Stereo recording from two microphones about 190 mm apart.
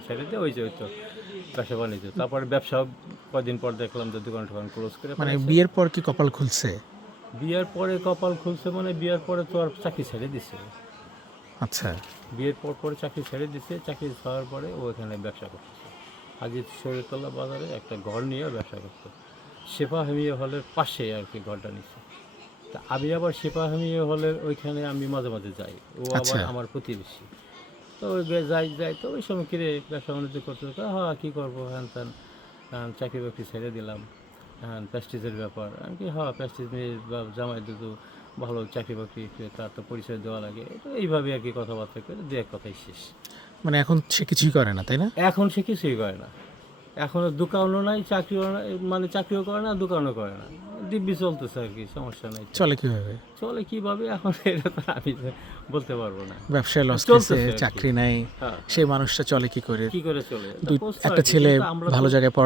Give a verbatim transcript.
ছেড়ে দিয়ে ওই যে ওই তো ব্যবসা বাণিজ্য। তারপরে ব্যবসা কদিন পর দেখলাম যে দোকান টোকান ক্লোজ করে। মানে বিয়ের পর কি কপাল খুলছে? বিয়ের পরে কপাল খুলছে মানে বিয়ের পরে তো আর চাকরি ছেড়ে দিছে। আচ্ছা, বিয়ের পর পরে চাকরি ছেড়ে দিছে। চাকরি ছাড়ার পরে ও এখানে ব্যবসা করতেছে। হাজির শরীয়তলা বাজারে একটা ঘর নিয়ে ব্যবসা করতো। সেফাহামিয়া হলের পাশে আর কি ঘরটা নিচ্ছে। তা আমি আবার সেফাহামিয়া হলের ওইখানে আমি মাঝে মাঝে যাই। ও আবার আমার প্রতিবেশী, তো ওই যাই যাই তো ওই সময় কিরে ব্যবসা বাণিজ্য করতে হ্যাঁ কী করবো হ্যান ত্যান, চাকরি বাকরি ছেড়ে দিলাম, হ্যাঁ প্যাস্টিজের ব্যাপার। আমি কি হ্যাঁ প্যাস্টিজ নিয়ে জামাই দুটো ভালো চাকরি বাকরি তার তো পরিচয় দেওয়া লাগে। তো এইভাবে আর কি কথাবার্তা করে দু এক কথাই শেষ। মানে এখন সে কিছুই করে না, তাই না? এখন সে কিছুই করে না। এখনও দোকানও নাই, চাকরিও মানে চাকরিও করে না, দোকানও করে না, দিব্যি চলতেছে আর কি, সমস্যা নাই। চলে কীভাবে? চলে কীভাবে এখন এটা তো আমি বলতে পারবো না। ব্যবসায় লস করছে, চাকরি নাই, সেই মানুষটা চলে কি করে? কি করে চলে? একটা ছেলে ভালো জায়গায়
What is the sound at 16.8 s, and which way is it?
A man's voice, 10° left (ahead or behind).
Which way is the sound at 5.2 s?
20° right (ahead or behind).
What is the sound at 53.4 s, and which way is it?
Speech, centre (ahead or behind).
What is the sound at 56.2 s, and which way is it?
Speech, 20° right (ahead or behind).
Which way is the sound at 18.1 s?
10° left (ahead or behind).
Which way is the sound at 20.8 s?
5° left (ahead or behind).